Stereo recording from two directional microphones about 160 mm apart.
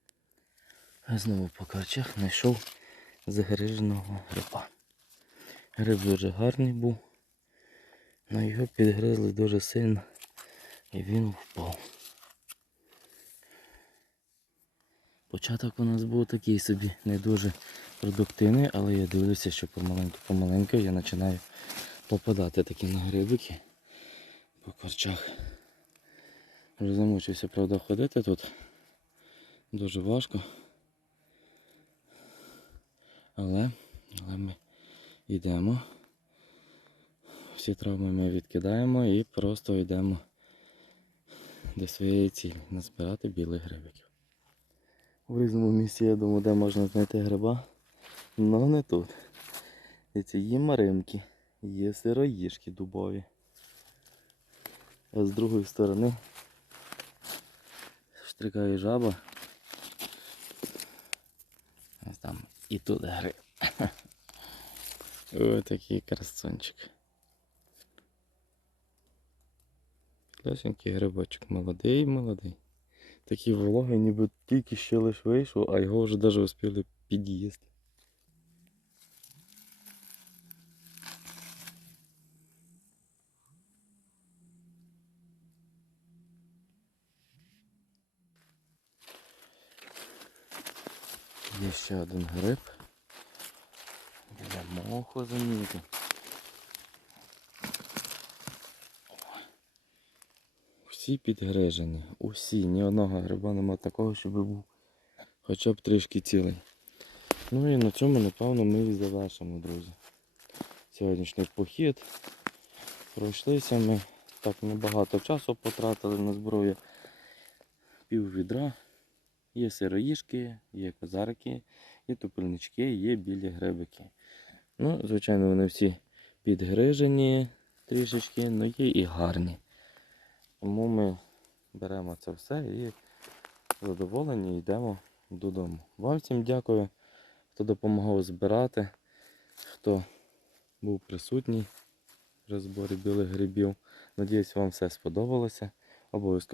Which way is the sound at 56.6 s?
15° left (ahead or behind).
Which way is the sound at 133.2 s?
5° left (ahead or behind).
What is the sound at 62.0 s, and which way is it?
Pig, 35° left (ahead or behind).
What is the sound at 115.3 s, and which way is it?
Speech, 35° left (ahead or behind).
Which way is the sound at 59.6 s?
25° left (ahead or behind).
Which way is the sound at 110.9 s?
50° left (ahead or behind).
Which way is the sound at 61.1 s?
85° left.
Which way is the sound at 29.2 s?
40° left (ahead or behind).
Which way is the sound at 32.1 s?
40° left (ahead or behind).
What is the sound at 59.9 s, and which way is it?
Crumpling, 40° left (ahead or behind).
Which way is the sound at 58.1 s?
20° left (ahead or behind).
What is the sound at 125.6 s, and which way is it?
Speech, 30° left (ahead or behind).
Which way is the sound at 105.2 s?
35° left (ahead or behind).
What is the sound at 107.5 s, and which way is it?
Speech, 30° left (ahead or behind).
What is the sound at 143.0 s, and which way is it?
Speech, 30° left (ahead or behind).